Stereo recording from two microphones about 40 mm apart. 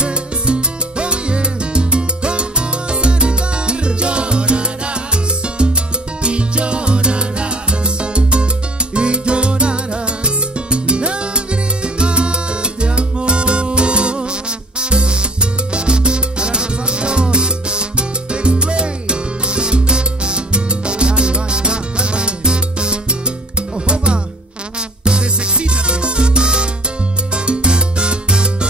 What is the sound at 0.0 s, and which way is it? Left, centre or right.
Salsa music, right.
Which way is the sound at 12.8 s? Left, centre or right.
Right.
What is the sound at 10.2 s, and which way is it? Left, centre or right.
Salsa music, right.